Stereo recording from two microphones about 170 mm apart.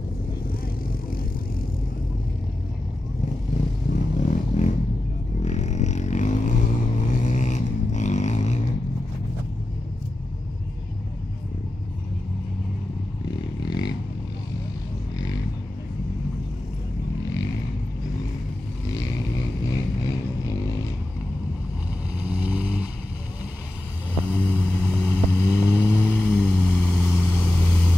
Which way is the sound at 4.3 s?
45° left (ahead or behind).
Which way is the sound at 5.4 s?
45° left (ahead or behind).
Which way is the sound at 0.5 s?
60° left (ahead or behind).